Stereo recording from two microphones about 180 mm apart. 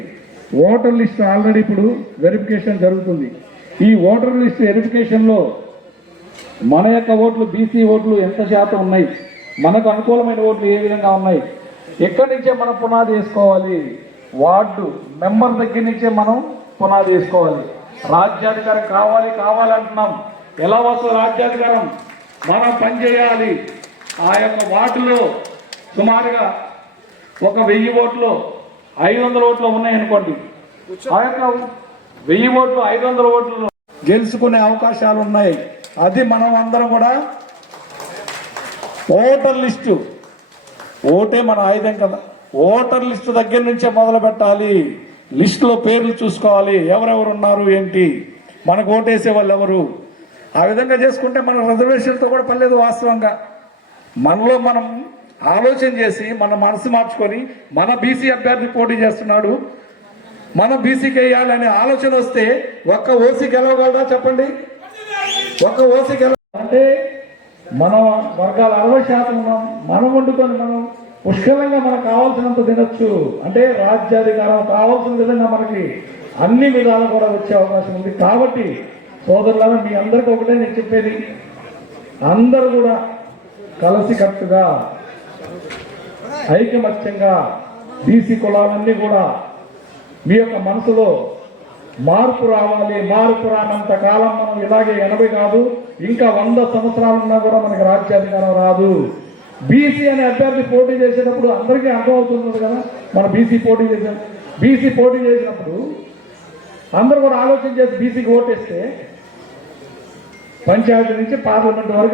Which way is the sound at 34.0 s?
55° left (ahead or behind).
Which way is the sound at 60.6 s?
60° left (ahead or behind).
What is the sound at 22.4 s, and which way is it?
A man's voice, 55° right (ahead or behind).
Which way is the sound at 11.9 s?
30° right (ahead or behind).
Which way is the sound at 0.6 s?
60° right (ahead or behind).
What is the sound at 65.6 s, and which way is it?
Music, 70° left (ahead or behind).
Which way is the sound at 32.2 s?
30° right (ahead or behind).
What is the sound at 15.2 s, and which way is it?
A man's voice, 25° right (ahead or behind).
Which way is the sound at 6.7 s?
30° right (ahead or behind).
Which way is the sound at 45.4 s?
30° left (ahead or behind).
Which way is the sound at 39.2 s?
45° left (ahead or behind).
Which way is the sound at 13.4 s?
25° right (ahead or behind).